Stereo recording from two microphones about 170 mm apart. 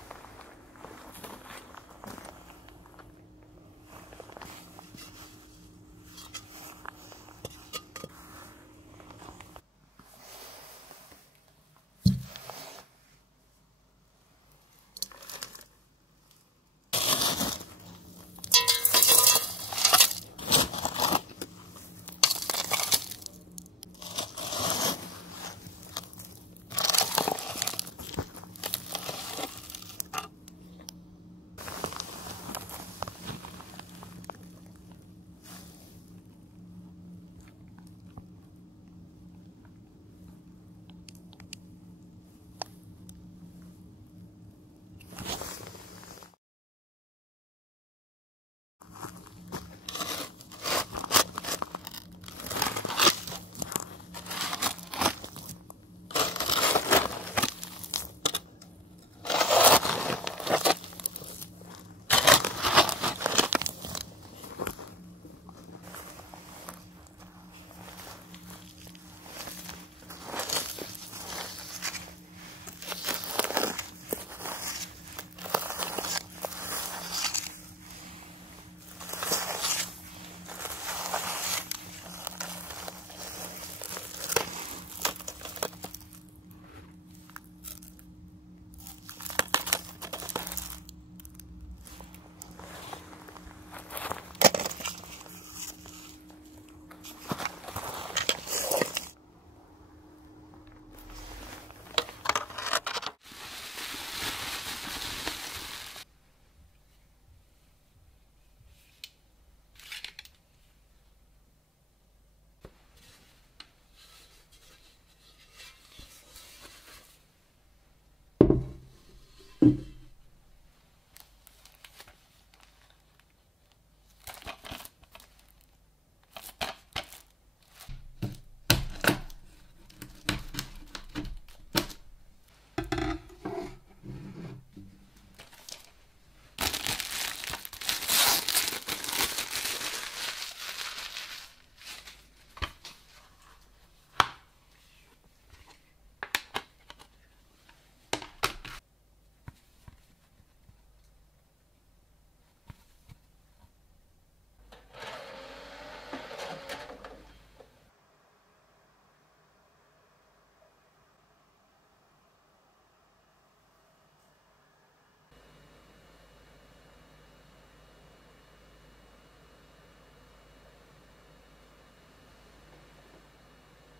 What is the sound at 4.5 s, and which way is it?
Walk, 35° right (ahead or behind).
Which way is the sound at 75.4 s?
10° right (ahead or behind).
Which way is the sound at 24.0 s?
30° left (ahead or behind).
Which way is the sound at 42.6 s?
10° right (ahead or behind).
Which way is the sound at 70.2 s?
10° right (ahead or behind).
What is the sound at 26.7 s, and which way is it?
Crunch, 20° left (ahead or behind).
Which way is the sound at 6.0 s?
30° right (ahead or behind).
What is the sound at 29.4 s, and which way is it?
Tearing, 5° left (ahead or behind).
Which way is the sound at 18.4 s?
5° left (ahead or behind).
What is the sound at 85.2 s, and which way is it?
Crumpling, 25° right (ahead or behind).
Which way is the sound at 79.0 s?
15° right (ahead or behind).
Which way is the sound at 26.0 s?
25° left (ahead or behind).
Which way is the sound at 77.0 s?
25° right (ahead or behind).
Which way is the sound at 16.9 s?
30° left (ahead or behind).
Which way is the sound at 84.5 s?
40° right (ahead or behind).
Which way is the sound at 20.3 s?
35° left (ahead or behind).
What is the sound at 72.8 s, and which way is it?
Walk, 5° right (ahead or behind).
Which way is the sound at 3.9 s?
20° right (ahead or behind).